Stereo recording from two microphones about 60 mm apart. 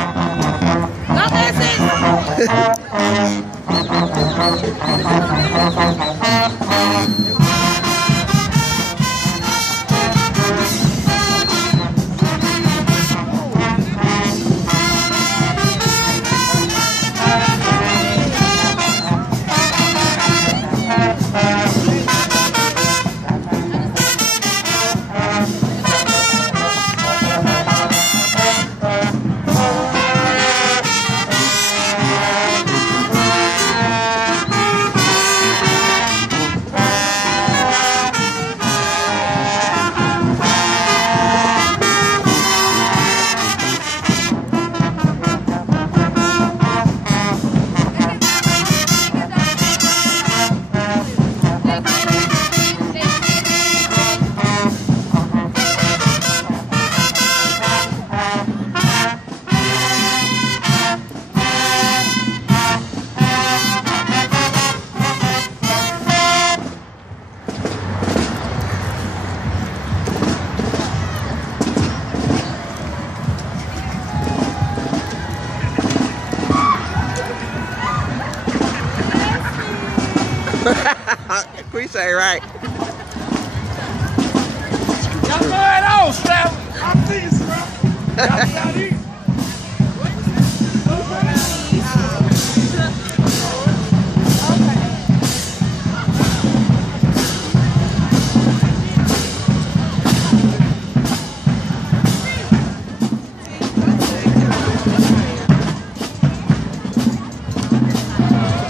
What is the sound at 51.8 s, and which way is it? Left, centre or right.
Music, centre.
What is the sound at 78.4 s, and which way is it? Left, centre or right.
Music, centre.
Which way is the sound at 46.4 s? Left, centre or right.
Centre.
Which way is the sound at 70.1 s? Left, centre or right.
Centre.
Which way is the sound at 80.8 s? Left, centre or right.
Centre.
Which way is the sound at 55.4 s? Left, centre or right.
Centre.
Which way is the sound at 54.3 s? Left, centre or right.
Left.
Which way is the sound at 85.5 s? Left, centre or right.
Centre.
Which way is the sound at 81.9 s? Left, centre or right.
Centre.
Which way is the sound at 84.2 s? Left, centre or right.
Centre.